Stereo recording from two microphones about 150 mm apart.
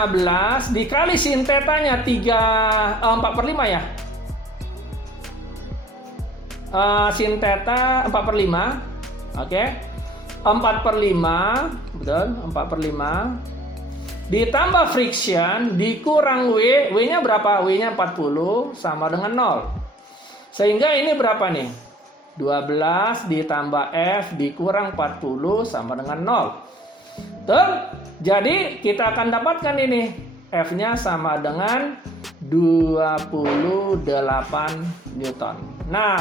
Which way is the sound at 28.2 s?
30° left (ahead or behind).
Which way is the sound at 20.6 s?
30° left (ahead or behind).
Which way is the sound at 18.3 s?
25° left (ahead or behind).